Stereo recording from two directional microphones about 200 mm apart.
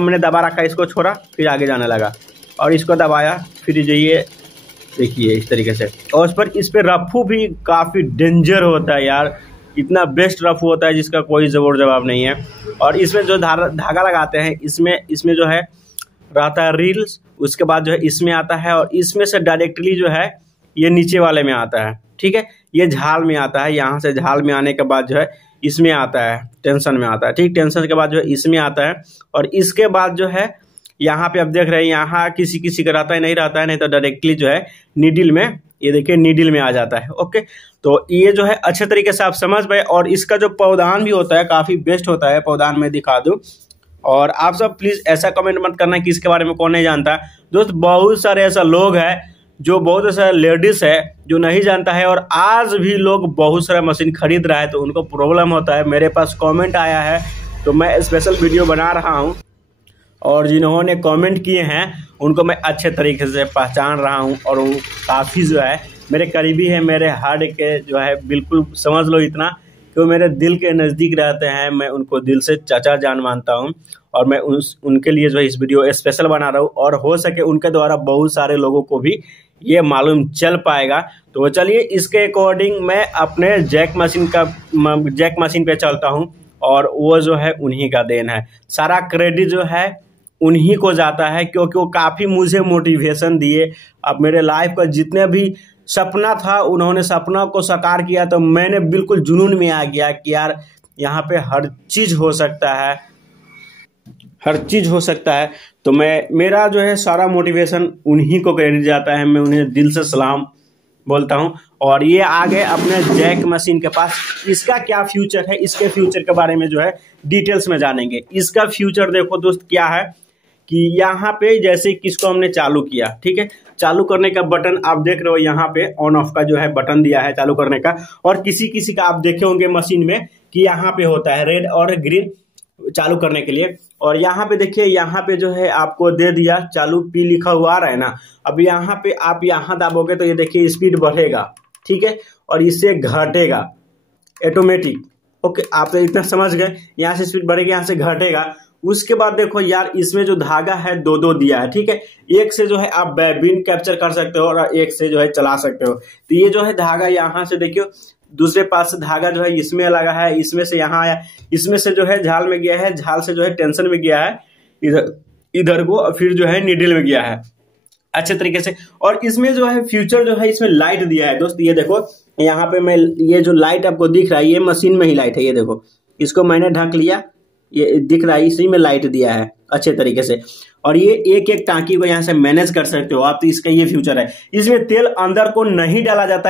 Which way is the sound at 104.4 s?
5° right (ahead or behind).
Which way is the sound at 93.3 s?
15° right (ahead or behind).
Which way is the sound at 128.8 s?
20° left (ahead or behind).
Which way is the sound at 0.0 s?
5° left (ahead or behind).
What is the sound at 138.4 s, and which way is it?
Speech, 35° left (ahead or behind).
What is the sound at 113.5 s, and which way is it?
Speech, 20° right (ahead or behind).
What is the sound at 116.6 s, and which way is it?
A man's voice, 15° right (ahead or behind).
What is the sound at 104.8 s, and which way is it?
Speech, 15° right (ahead or behind).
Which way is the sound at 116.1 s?
10° right (ahead or behind).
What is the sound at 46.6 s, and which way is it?
A man's voice, centre (ahead or behind).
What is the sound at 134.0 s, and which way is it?
Speech, 20° left (ahead or behind).